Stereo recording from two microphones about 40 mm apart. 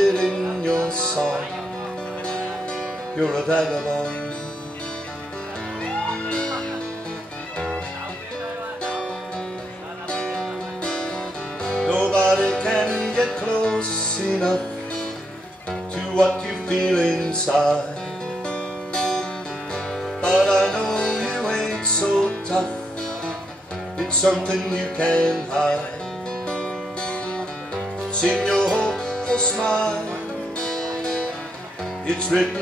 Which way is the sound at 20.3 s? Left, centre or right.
Centre.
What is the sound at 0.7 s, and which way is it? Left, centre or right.
Music, left.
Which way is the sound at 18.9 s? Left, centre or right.
Left.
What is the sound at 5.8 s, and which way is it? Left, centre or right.
Music, left.